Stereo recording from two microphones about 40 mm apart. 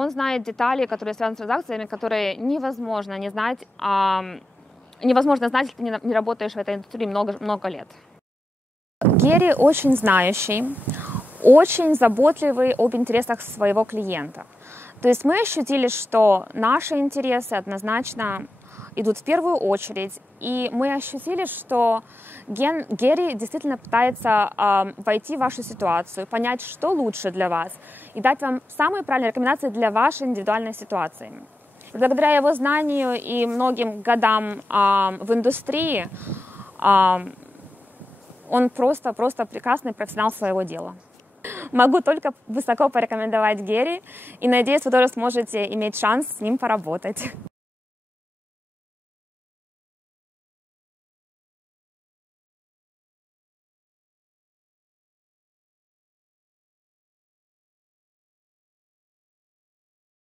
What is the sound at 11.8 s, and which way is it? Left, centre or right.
A woman's voice, right.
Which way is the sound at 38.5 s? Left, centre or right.
Right.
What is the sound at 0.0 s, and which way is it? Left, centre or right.
Speech, centre.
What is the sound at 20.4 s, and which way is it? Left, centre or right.
Speech, right.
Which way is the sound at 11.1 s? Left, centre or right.
Right.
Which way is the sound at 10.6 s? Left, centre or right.
Right.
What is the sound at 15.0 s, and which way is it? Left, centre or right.
Speech, right.